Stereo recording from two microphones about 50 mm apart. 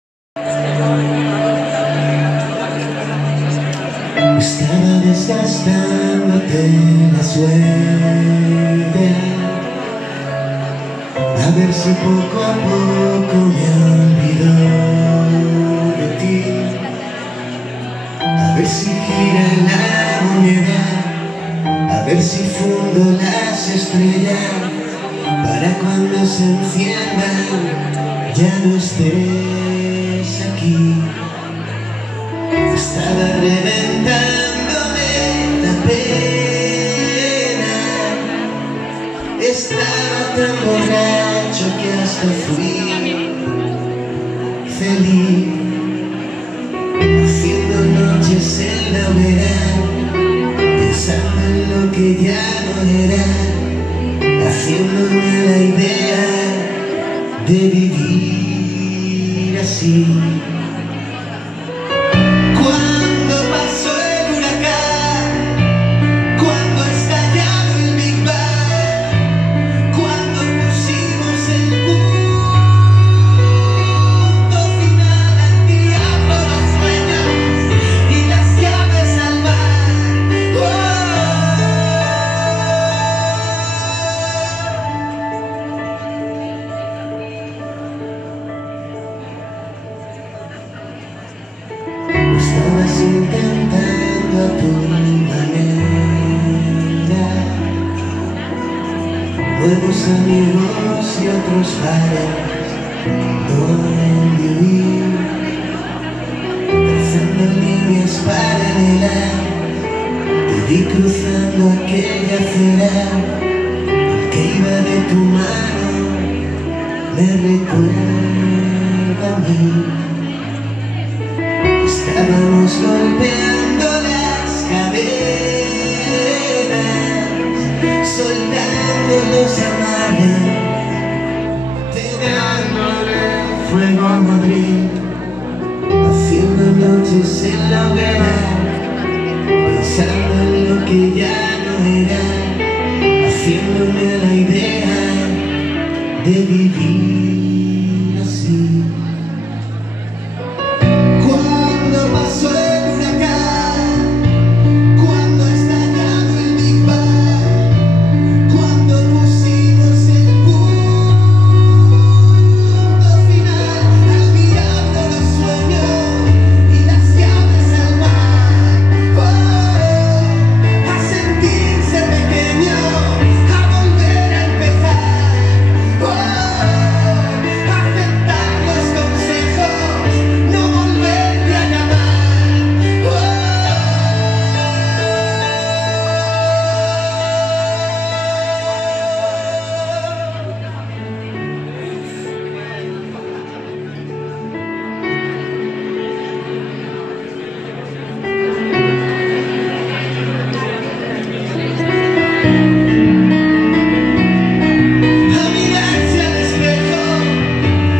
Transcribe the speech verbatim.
Estaba desgastándote la suerte, a ver si poco a poco me olvido de ti, a ver si gira la moneda, a ver si fundo las estrellas, para cuando se enciendan ya no estés aquí. Estaba reventándome la pena, estaba tan borracho que hasta fui feliz, haciendo noches en la hoguera, pensando en lo que ya no era, haciéndome la idea de vivir así. Estabas intentando a tu manera, nuevos amigos y otros bares donde huir, trazando líneas paralelas, te vi cruzando aquella acera, el que iba de tu mano me recuerda a mí. Estábamos golpeando las cadenas, soltando los amarres, tirándole fuego a Madrid, haciendo noches en la hoguera, pensando en lo que ya no era, haciéndome la idea de vivir así.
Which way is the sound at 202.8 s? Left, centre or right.
Centre.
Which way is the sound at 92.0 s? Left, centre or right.
Centre.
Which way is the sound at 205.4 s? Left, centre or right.
Centre.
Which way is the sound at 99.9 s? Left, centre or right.
Centre.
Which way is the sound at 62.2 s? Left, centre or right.
Centre.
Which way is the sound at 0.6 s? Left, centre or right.
Centre.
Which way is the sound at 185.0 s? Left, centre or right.
Centre.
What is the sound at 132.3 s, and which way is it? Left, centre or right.
Music, centre.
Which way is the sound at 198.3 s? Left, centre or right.
Centre.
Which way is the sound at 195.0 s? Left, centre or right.
Centre.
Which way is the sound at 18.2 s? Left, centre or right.
Centre.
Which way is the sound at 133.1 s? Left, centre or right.
Right.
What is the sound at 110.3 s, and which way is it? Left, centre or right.
Music, centre.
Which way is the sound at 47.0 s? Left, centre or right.
Centre.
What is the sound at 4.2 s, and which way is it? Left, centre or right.
Music, centre.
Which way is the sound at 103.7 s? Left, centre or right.
Centre.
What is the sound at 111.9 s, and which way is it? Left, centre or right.
Music, centre.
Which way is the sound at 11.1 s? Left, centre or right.
Centre.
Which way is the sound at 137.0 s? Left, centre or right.
Right.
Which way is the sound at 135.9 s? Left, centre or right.
Right.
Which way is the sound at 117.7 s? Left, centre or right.
Centre.